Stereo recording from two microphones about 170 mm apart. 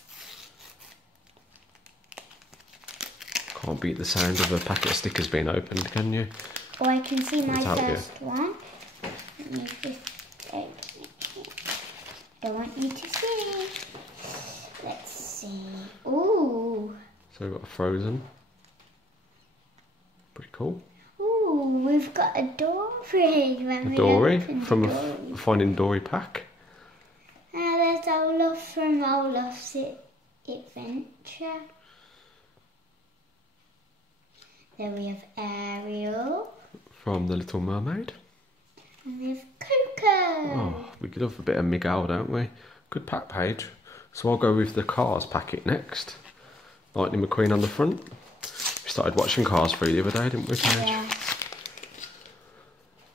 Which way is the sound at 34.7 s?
65° right (ahead or behind).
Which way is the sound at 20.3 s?
5° left (ahead or behind).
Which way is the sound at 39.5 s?
65° right (ahead or behind).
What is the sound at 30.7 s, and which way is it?
A child's voice, 65° right (ahead or behind).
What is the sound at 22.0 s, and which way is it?
A child's voice, 60° right (ahead or behind).